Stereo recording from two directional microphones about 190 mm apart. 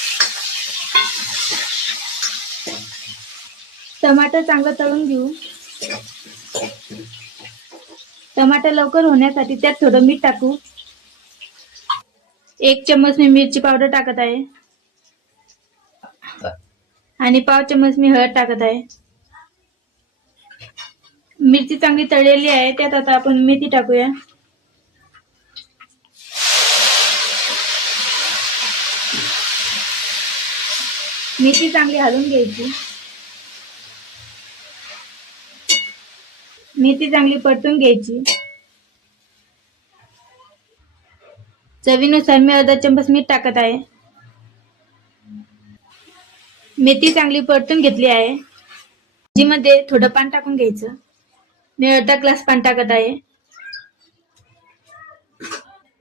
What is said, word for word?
टमाटर चांगलं तळून घेऊ. टमाटर लवकर होण्यासाठी त्यात थोडं मीठ टाकू. एक चम्मच मी मिरची पावडर टाकत आहे आणि पाव चम्मच मी हळद टाकत आहे. मिरची चांगली तळलेली आहे. त्यात आता आपण मेथी टाकूया. मेथी चांगली हलवून घ्यायची. मेथी चांगली परतून घ्यायची. चवीनुसार मी अर्धा चम्मच मीठ टाकत आहे. मेथी चांगली परतून घेतली आहे. भाजीमध्ये थोडं पाणी टाकून घ्यायचं. मी अर्धा ग्लास पाणी टाकत आहे.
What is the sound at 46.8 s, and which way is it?
Speech, 45° right (ahead or behind).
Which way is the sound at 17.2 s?
55° right (ahead or behind).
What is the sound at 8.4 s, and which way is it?
Speech, 45° right (ahead or behind).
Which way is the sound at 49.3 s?
50° right (ahead or behind).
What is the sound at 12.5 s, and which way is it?
A woman's voice, 50° right (ahead or behind).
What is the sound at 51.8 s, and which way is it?
Speech, 50° right (ahead or behind).